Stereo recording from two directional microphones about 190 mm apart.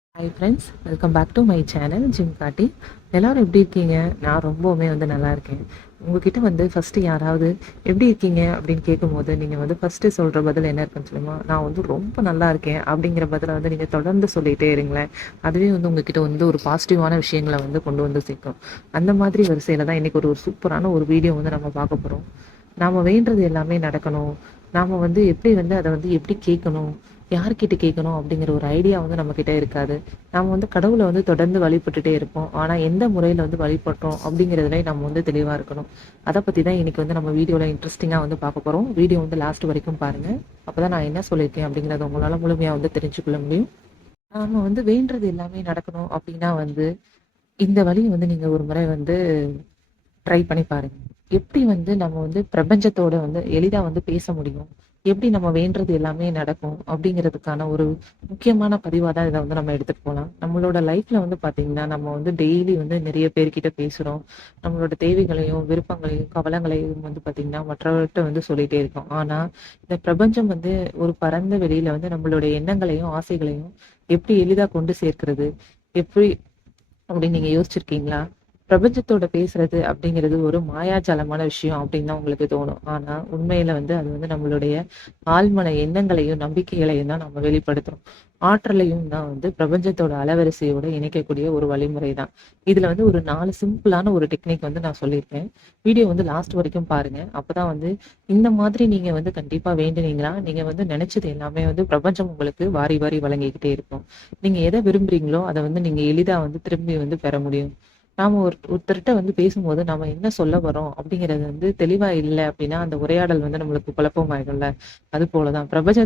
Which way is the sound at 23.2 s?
10° left (ahead or behind).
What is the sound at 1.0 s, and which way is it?
Speech, 35° left (ahead or behind).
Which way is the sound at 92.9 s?
5° left (ahead or behind).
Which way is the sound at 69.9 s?
5° left (ahead or behind).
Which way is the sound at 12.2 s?
15° left (ahead or behind).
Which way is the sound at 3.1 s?
25° left (ahead or behind).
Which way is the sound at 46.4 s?
5° left (ahead or behind).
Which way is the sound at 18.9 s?
10° left (ahead or behind).